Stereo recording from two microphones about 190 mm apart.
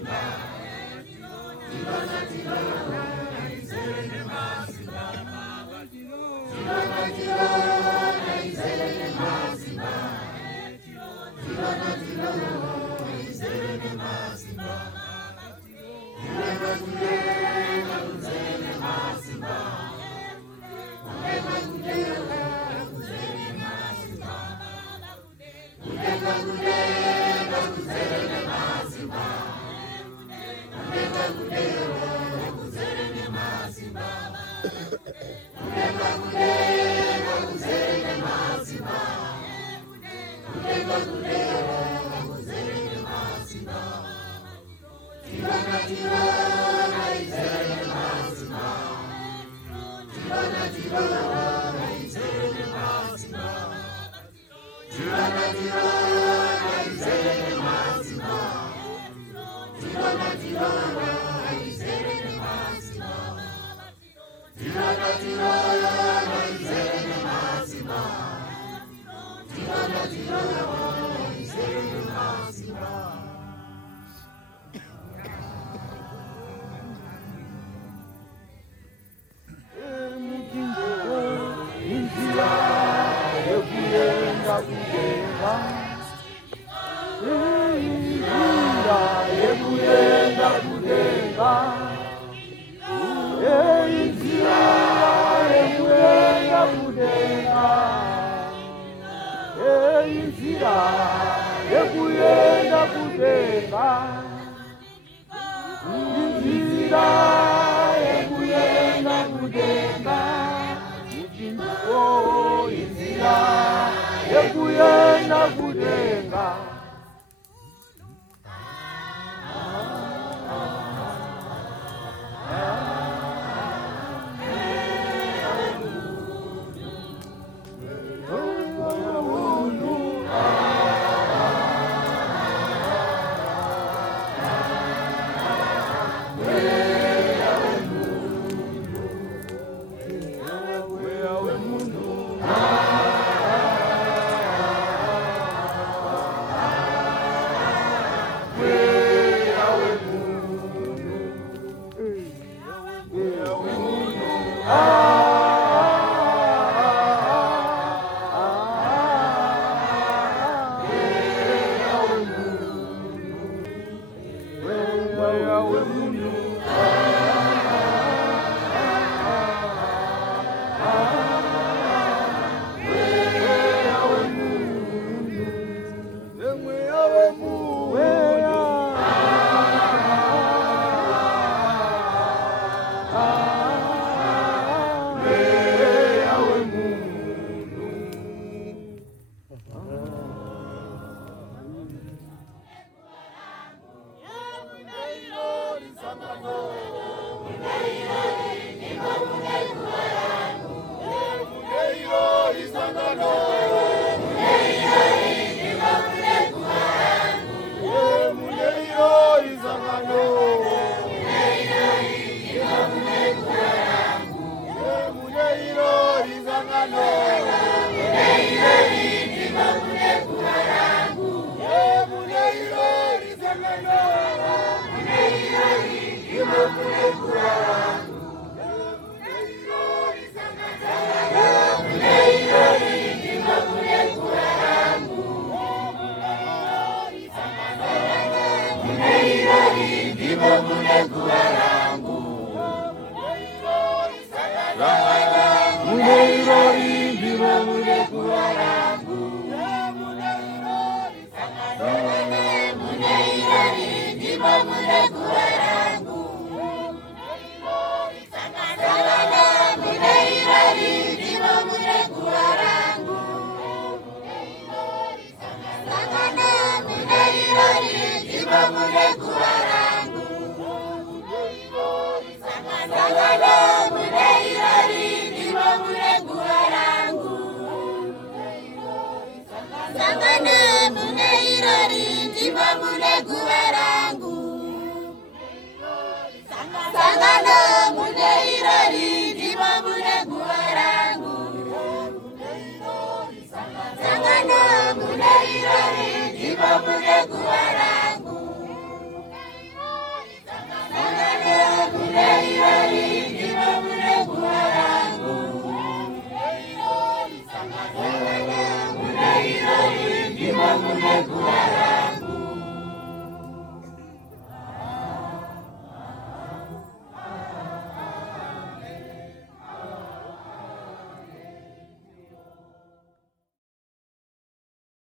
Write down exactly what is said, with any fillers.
wewe muntu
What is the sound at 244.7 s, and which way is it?
Chant, 30° left (ahead or behind).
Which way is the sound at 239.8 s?
60° left (ahead or behind).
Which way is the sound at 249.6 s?
Centre (ahead or behind).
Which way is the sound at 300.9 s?
55° left (ahead or behind).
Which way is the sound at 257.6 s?
Centre (ahead or behind).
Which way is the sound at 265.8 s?
45° left (ahead or behind).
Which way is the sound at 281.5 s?
Centre (ahead or behind).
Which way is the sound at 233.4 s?
60° left (ahead or behind).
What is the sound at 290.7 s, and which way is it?
Choir, 65° left (ahead or behind).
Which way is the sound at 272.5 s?
70° left (ahead or behind).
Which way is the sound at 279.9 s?
70° left (ahead or behind).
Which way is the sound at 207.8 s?
Centre (ahead or behind).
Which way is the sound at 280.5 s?
70° left (ahead or behind).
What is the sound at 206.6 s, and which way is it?
Choir, centre (ahead or behind).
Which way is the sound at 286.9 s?
Centre (ahead or behind).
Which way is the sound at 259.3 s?
60° left (ahead or behind).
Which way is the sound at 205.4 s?
60° left (ahead or behind).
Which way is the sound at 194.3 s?
Centre (ahead or behind).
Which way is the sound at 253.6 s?
5° left (ahead or behind).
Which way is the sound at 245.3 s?
50° left (ahead or behind).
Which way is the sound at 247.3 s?
55° left (ahead or behind).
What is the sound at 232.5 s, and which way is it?
Choir, 35° left (ahead or behind).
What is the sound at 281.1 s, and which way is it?
Choir, 65° left (ahead or behind).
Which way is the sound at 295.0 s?
65° left (ahead or behind).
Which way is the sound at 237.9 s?
55° left (ahead or behind).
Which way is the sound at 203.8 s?
70° left (ahead or behind).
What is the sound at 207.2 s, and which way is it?
Choir, 75° left (ahead or behind).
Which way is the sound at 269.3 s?
20° left (ahead or behind).